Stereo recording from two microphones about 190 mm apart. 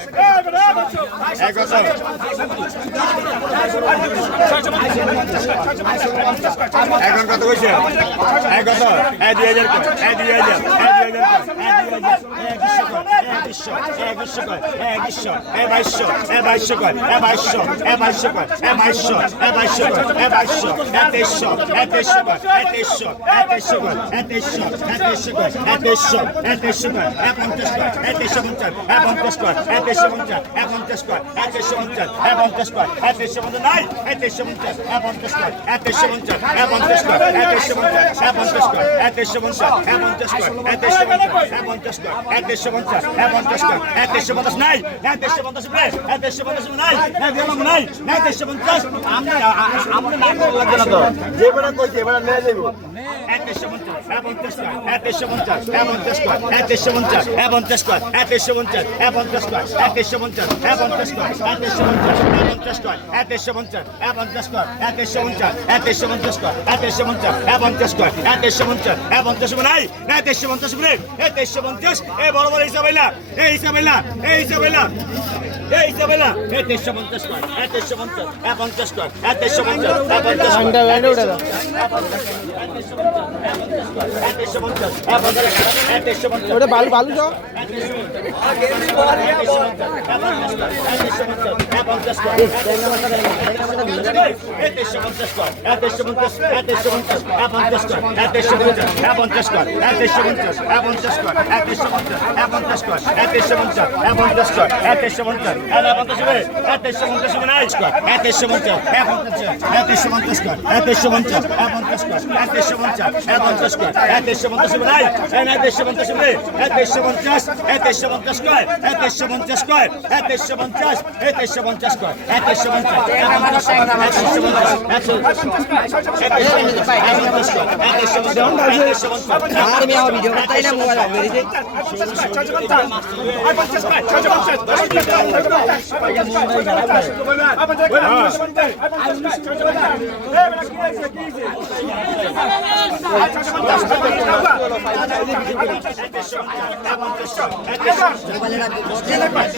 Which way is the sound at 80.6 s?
20° left (ahead or behind).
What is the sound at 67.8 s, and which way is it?
A man's voice, 65° right (ahead or behind).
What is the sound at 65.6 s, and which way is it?
Speech, 65° right (ahead or behind).